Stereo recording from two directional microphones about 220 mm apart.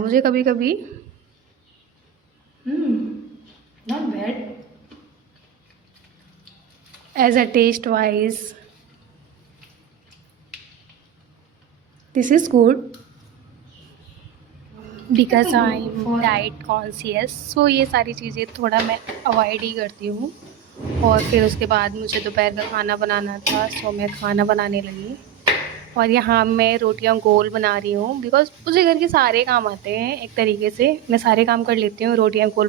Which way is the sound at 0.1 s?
40° right (ahead or behind).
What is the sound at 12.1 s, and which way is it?
A woman's voice, 35° right (ahead or behind).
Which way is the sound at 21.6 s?
45° right (ahead or behind).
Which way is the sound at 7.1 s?
40° right (ahead or behind).